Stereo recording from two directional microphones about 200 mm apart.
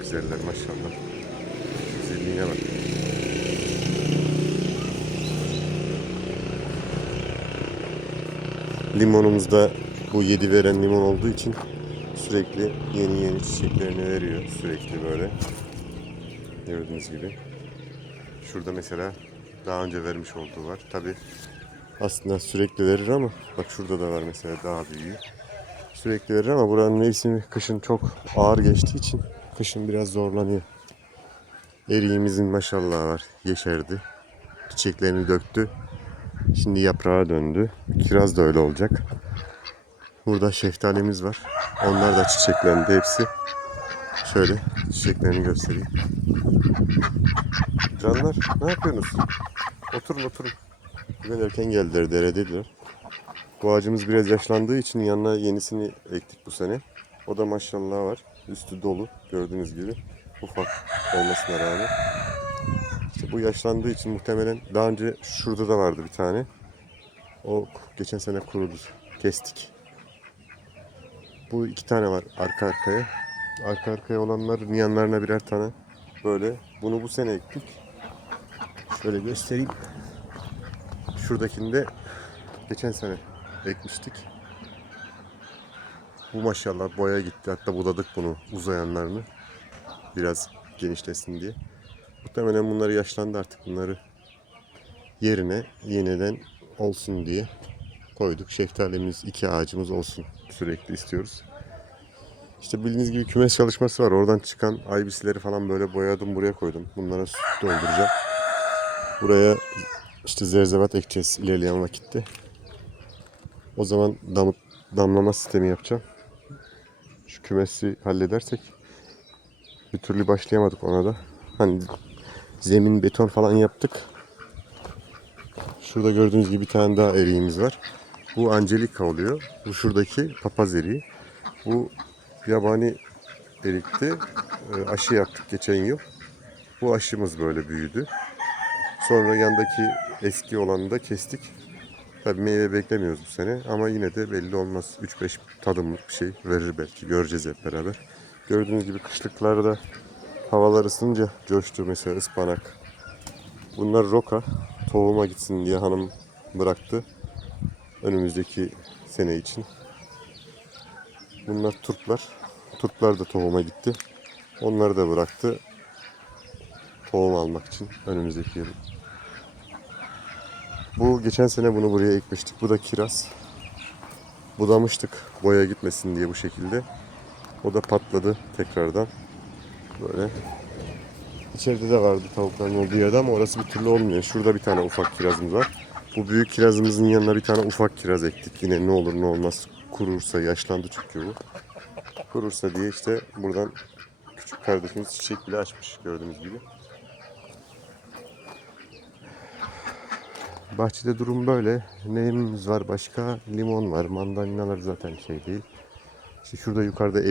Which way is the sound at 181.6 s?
25° right (ahead or behind).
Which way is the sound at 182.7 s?
45° right (ahead or behind).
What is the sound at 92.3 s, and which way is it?
Speech, 15° right (ahead or behind).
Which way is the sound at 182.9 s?
30° right (ahead or behind).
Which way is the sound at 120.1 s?
Centre (ahead or behind).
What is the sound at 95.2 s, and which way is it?
Speech, 20° right (ahead or behind).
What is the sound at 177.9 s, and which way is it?
Speech, 15° right (ahead or behind).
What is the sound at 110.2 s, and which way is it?
Speech, 25° right (ahead or behind).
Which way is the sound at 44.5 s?
55° left (ahead or behind).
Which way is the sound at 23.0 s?
20° right (ahead or behind).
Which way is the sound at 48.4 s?
5° left (ahead or behind).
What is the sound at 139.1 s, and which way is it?
Speech, 10° right (ahead or behind).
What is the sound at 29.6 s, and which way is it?
Speech, 35° right (ahead or behind).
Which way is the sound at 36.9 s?
5° right (ahead or behind).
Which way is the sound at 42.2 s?
30° right (ahead or behind).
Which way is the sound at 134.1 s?
55° left (ahead or behind).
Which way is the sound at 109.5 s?
50° right (ahead or behind).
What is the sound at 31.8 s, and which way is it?
Speech, 25° right (ahead or behind).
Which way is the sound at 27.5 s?
10° right (ahead or behind).